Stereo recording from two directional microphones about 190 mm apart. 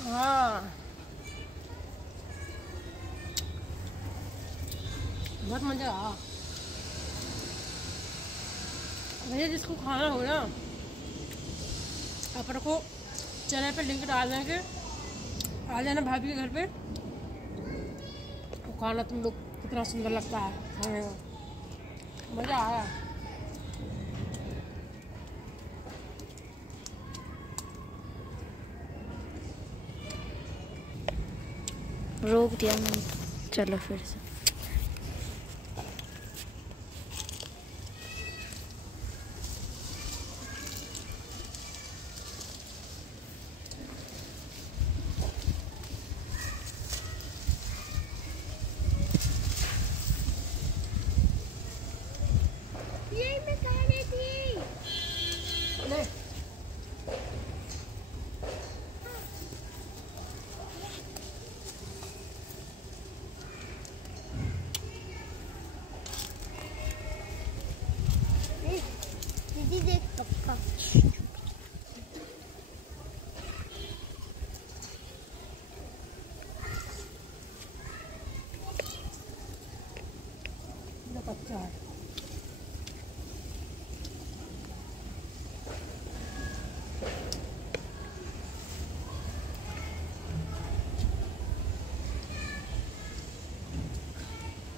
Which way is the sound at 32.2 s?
5° right (ahead or behind).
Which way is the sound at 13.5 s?
Centre (ahead or behind).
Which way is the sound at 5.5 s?
Centre (ahead or behind).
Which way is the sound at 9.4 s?
5° right (ahead or behind).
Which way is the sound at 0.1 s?
5° right (ahead or behind).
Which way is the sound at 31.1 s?
40° right (ahead or behind).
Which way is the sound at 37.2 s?
Centre (ahead or behind).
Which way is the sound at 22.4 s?
5° right (ahead or behind).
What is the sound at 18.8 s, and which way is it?
A woman's voice, centre (ahead or behind).